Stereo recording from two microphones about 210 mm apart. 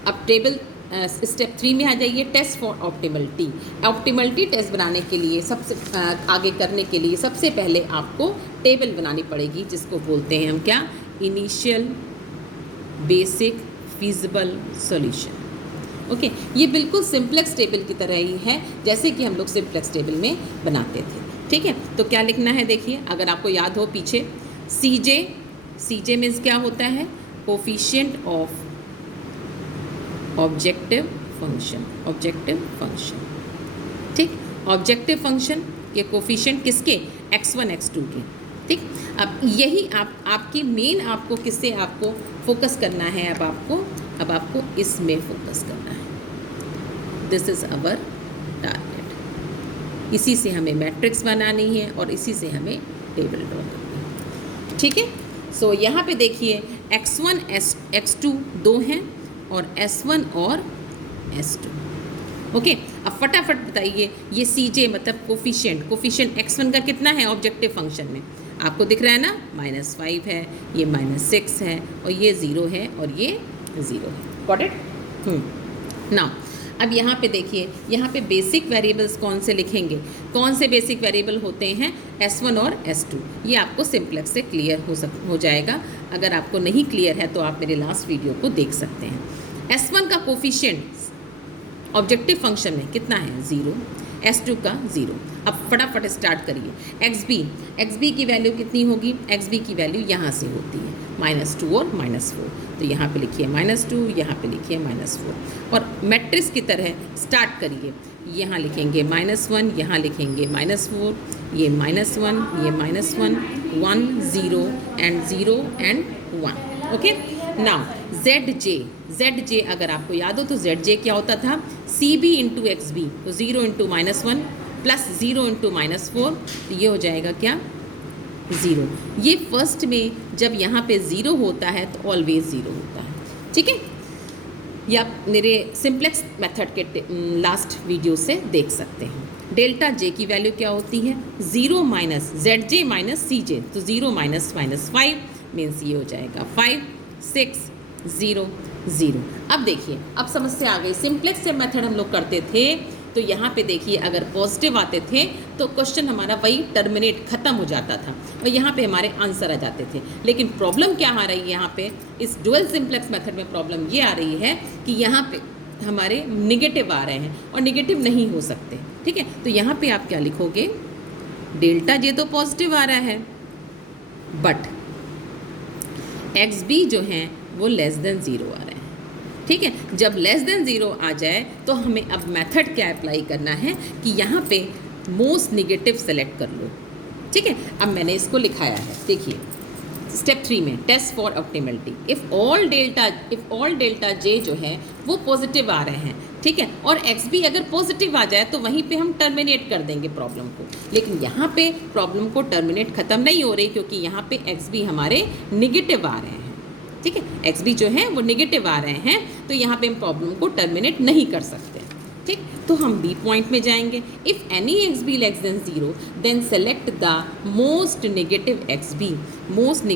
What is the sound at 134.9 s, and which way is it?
A woman's voice, 35° right (ahead or behind).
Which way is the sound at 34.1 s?
35° right (ahead or behind).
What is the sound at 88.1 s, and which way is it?
A woman's voice, 45° right (ahead or behind).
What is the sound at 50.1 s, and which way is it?
A woman's voice, 45° right (ahead or behind).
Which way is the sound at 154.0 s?
35° right (ahead or behind).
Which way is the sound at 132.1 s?
35° right (ahead or behind).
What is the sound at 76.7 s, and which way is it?
A woman's voice, 45° right (ahead or behind).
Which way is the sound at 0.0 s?
25° right (ahead or behind).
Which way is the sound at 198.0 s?
30° right (ahead or behind).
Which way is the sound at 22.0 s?
30° right (ahead or behind).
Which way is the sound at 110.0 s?
40° right (ahead or behind).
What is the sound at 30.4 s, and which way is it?
A woman's voice, 35° right (ahead or behind).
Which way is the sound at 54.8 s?
25° right (ahead or behind).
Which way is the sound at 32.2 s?
35° right (ahead or behind).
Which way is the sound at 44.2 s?
40° right (ahead or behind).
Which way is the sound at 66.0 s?
40° right (ahead or behind).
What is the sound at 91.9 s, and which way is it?
A woman's voice, 40° right (ahead or behind).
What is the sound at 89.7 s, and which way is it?
A woman's voice, 40° right (ahead or behind).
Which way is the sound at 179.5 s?
40° right (ahead or behind).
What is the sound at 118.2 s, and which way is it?
A woman's voice, 35° right (ahead or behind).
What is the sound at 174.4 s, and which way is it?
A woman's voice, 40° right (ahead or behind).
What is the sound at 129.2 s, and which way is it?
A woman's voice, 40° right (ahead or behind).